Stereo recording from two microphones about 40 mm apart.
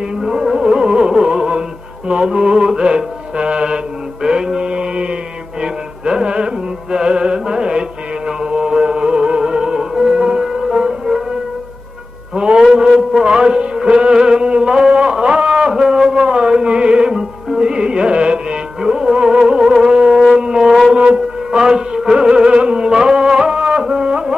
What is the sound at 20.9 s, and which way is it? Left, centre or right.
Wind instrument, right.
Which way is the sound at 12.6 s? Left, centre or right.
Centre.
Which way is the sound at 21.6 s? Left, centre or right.
Centre.